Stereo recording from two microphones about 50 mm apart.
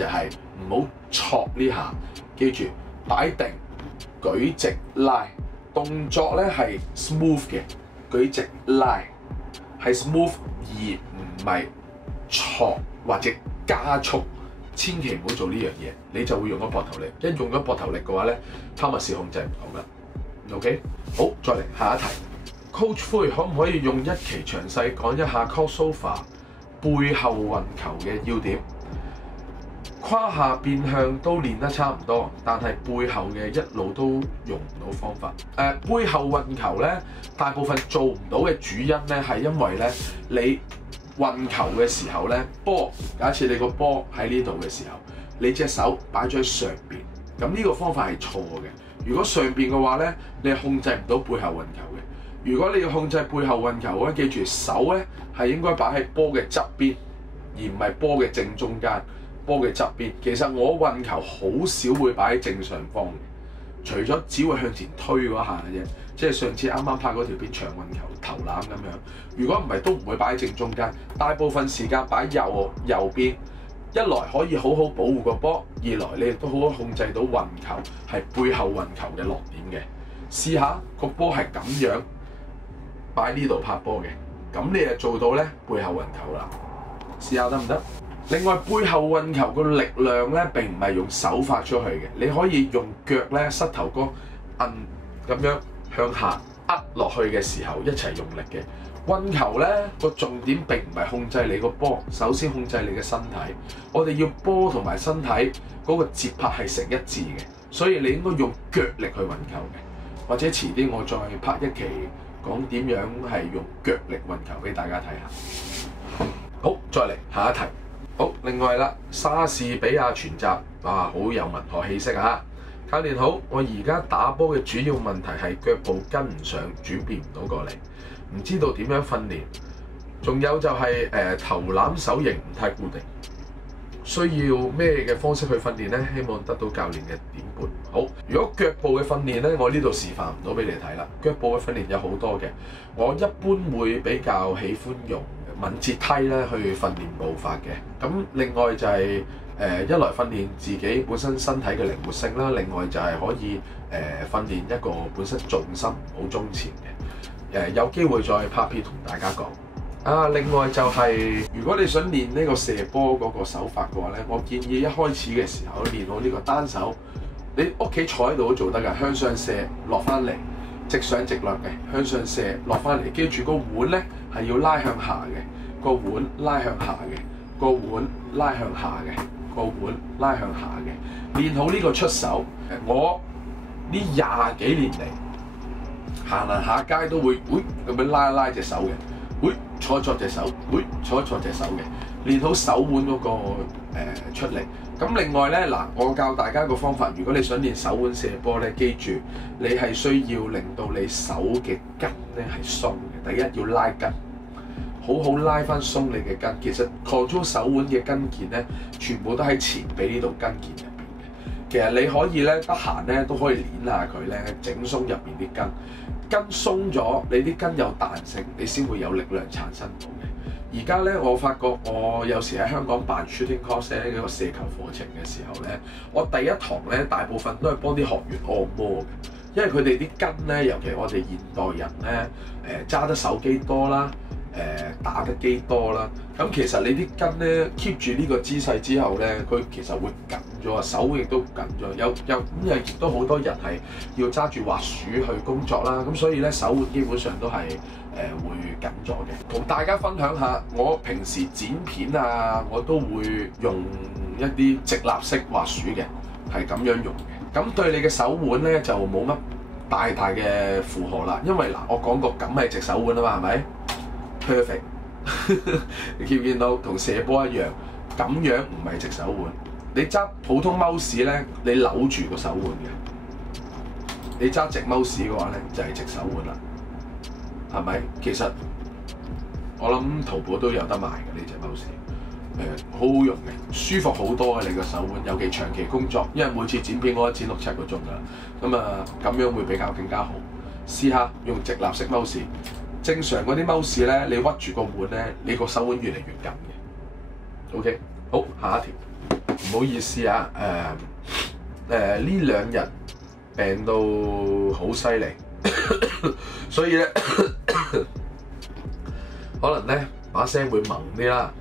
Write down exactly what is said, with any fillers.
就係唔好挫呢下，記住擺定舉直拉，動作咧係 smooth 嘅，舉直拉係 smooth 而唔係挫或者加速，千祈唔好做呢樣嘢，你就會用咗膊頭力，一用咗膊頭力嘅話咧，卡密士控制唔到㗎。OK， 好，再嚟下一題 ，Coach 灰可唔可以用一期詳細講一下 crossover 背後運球嘅要點？胯下變向都練得差唔多，但係背後嘅一路都用唔到方法。誒、呃，背後運球咧，大部分做唔到嘅主因咧，係因為咧你運球嘅時候咧，波假設你個波喺呢度嘅時候，你隻手擺咗喺上邊，咁呢個方法係錯嘅。如果上邊嘅話咧，你係控制唔到背後運球嘅。如果你要控制背後運球咧，記住手咧係應該擺喺波嘅側邊，而唔係波嘅正中間。波嘅側邊，其實我運球好少會擺喺正上方嘅，除咗只會向前推嗰下嘅啫。即係上次啱啱拍嗰條片長運球投籃咁樣，如果唔係都唔會擺喺正中間。大部分時間擺右右邊，一來可以好好保護個波，二來你亦都好好控制到運球係背後運球嘅落點嘅。試下個波係咁樣擺呢度拍波嘅，咁你就做到咧背後運球啦。試下得唔得？另外，背後運球個力量咧並唔係用手發出去嘅，你可以用腳咧膝頭哥摁咁樣向下壓落去嘅時候一齊用力嘅。運球咧個重點並唔係控制你個波，首先控制你嘅身體。我哋要波同埋身體嗰個節拍係成一致嘅，所以你應該用腳力去運球嘅。或者遲啲我再拍一期講點樣係用腳力運球俾大家睇下。好，再嚟下一題。好，另外啦，莎士比亞全集，哇，好有文學氣息啊！教練好，我而家打波嘅主要問題係腳步跟唔上，轉變唔到過嚟，唔知道點樣訓練。仲有就係、是、誒、呃、投籃手型唔太固定，需要咩嘅方式去訓練呢？希望得到教練嘅點撥。好，如果腳步嘅訓練呢，我呢度示範唔到俾你睇啦。腳步嘅訓練有好多嘅，我一般會比較喜歡用敏捷梯咧去訓練步伐嘅。咁另外就係、是、誒、呃、一來訓練自己本身身體嘅靈活性啦，另外就係可以誒、呃、訓練一個本身重心唔好中前嘅。 誒有機會再拍片同大家講。啊，另外就係、是、如果你想練呢個射波嗰個手法嘅話咧，我建議一開始嘅時候練好呢個單手，你屋企坐喺度都做得㗎，向上射落翻嚟，直上直落嘅，向上射落翻嚟，記住個腕咧係要拉向下嘅，個腕拉向下嘅，個腕拉向下嘅，個腕拉向下嘅，練好呢個出手。我呢廿幾年嚟行行下街都會，會咁樣拉一拉隻手嘅。會錯錯隻手，會錯錯隻手嘅，練好手腕嗰、那個、呃、出力。咁另外咧嗱，我教大家個方法，如果你想練手腕射波咧，記住你係需要令到你手嘅筋咧係鬆嘅。第一要拉筋，好好拉翻鬆你嘅筋。其實 control 手腕嘅筋腱咧，全部都喺前臂呢度筋腱入邊嘅。其實你可以咧得閒咧都可以練下佢咧，整鬆入邊啲筋。筋鬆咗，你啲筋有彈性，你先會有力量產生到嘅。而家咧，我發覺我有時喺香港辦 shooting course 呢個射球課程嘅時候咧，我第一堂咧大部分都係幫啲學員按摩嘅，因為佢哋啲筋咧，尤其我哋現代人咧，誒揸得手機多啦，誒打得機多啦，咁其實你啲筋咧 keep 住呢個姿勢之後咧，佢其實會緊咗，手亦都緊咗。有有咁又亦都好多人係要揸住滑鼠去工作啦，咁所以咧手腕基本上都係誒、呃、會緊咗嘅。同大家分享下，我平時剪片啊，我都會用一啲直立式滑鼠嘅，係咁樣用嘅。咁對你嘅手腕咧就冇乜大大嘅負荷啦，因為嗱我講過咁係直手腕啊嘛，係咪？Perfect， 你見唔見到同射波一樣？咁樣唔係直手腕。你揸普通 mouse 咧，你扭住個手腕嘅。你揸直 mouse 嘅話咧，就係、是、直手腕啦，係咪？其實我諗淘寶都有得賣嘅呢隻 mouse， 誒好好用嘅，舒服好多嘅你個手腕，尤其長期工作，因為每次剪片我都剪六七個鐘㗎，咁啊咁樣會比較更加好。試下用直立式 mouse。正常嗰啲 mouse 咧，你屈住個腕咧，你個手腕越嚟越緊嘅。OK， 好，下一條。唔好意思啊，誒誒呢兩日病到好犀利，所以咧可能咧把聲會矇啲啦。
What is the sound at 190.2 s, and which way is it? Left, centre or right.
Speech, centre.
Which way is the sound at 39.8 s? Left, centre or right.
Centre.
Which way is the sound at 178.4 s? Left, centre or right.
Centre.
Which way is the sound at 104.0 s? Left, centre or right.
Centre.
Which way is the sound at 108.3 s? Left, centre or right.
Centre.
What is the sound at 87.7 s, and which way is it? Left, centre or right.
Speech, centre.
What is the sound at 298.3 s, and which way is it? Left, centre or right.
Speech, centre.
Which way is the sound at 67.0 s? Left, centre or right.
Centre.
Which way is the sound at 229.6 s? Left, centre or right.
Centre.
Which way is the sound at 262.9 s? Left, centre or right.
Centre.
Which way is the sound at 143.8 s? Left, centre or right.
Centre.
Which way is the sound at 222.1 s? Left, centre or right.
Centre.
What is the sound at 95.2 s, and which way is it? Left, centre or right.
Speech, centre.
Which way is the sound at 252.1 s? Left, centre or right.
Centre.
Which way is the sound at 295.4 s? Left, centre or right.
Centre.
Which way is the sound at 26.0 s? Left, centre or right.
Centre.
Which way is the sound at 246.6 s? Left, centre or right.
Centre.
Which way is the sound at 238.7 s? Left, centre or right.
Left.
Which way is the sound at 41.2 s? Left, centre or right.
Centre.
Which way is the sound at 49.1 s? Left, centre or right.
Centre.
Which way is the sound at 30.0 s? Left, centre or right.
Centre.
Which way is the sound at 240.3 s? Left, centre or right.
Centre.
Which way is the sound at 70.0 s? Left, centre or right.
Centre.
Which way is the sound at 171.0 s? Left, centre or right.
Centre.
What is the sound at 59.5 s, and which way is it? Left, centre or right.
Speech, centre.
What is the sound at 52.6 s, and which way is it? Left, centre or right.
Speech, centre.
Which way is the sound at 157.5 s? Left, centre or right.
Centre.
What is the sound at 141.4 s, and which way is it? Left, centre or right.
Speech, centre.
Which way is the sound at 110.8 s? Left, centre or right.
Centre.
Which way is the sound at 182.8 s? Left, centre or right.
Centre.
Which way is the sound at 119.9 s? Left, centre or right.
Centre.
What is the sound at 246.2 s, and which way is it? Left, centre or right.
Speech, centre.